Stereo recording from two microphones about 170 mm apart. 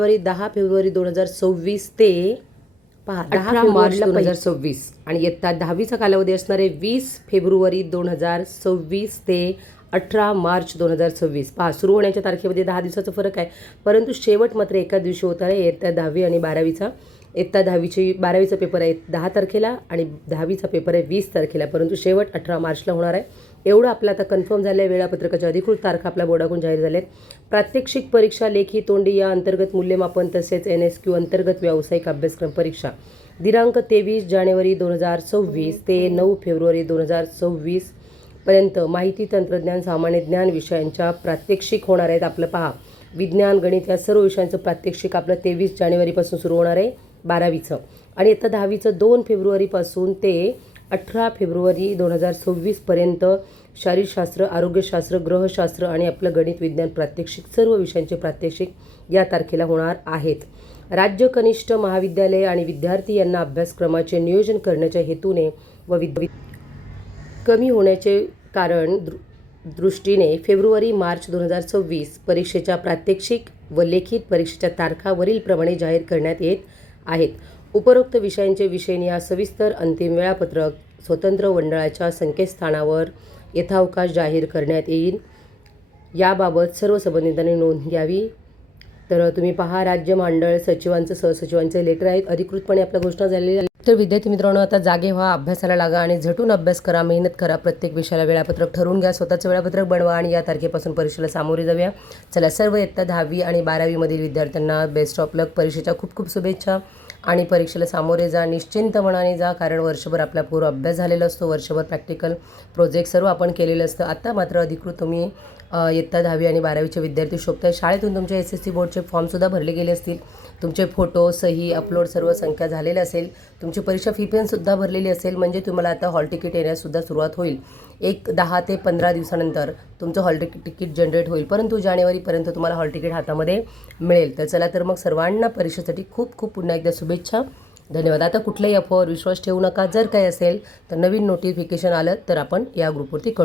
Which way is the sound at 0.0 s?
5° left (ahead or behind).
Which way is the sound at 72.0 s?
5° left (ahead or behind).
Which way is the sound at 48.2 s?
10° left (ahead or behind).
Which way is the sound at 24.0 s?
10° left (ahead or behind).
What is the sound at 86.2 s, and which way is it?
A woman's voice, 10° left (ahead or behind).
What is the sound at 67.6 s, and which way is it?
Speech, 10° left (ahead or behind).